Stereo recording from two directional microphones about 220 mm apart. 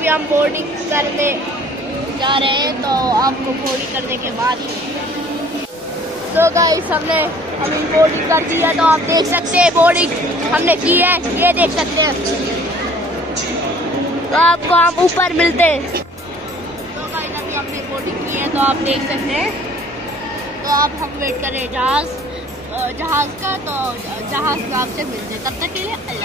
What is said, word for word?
हम बोर्डिंग करने जा रहे हैं, तो आपको बोर्डिंग करने के बाद तो गाइस हमने अभी बोर्डिंग कर दी है, तो आप देख सकते हैं बोर्डिंग हमने की है, ये देख सकते हैं। तो आपको हम ऊपर मिलते हैं। तो गाइस अभी हमने बोर्डिंग की है, तो आप देख सकते हैं। तो आप हम वेट कर रहे हैं जहाज जहाज का, तो जहाज में आपसे मिलते हैं। तब तक के लिए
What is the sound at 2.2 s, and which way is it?
Speech, 20° right (ahead or behind).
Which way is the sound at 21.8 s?
5° right (ahead or behind).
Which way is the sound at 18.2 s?
10° right (ahead or behind).